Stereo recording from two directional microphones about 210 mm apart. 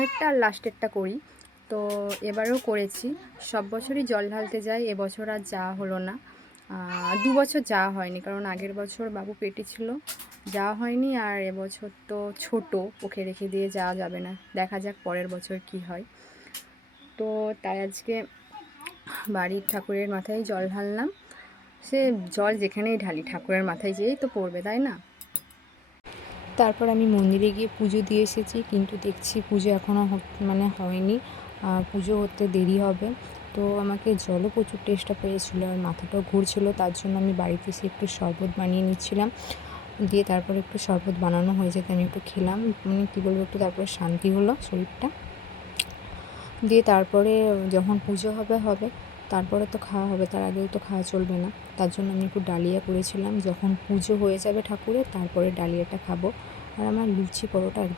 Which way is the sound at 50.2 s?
30° left (ahead or behind).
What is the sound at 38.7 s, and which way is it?
Speech, 30° left (ahead or behind).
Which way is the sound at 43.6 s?
35° left (ahead or behind).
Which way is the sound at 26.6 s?
35° left (ahead or behind).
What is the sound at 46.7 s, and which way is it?
Speech, 35° left (ahead or behind).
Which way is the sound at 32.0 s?
30° left (ahead or behind).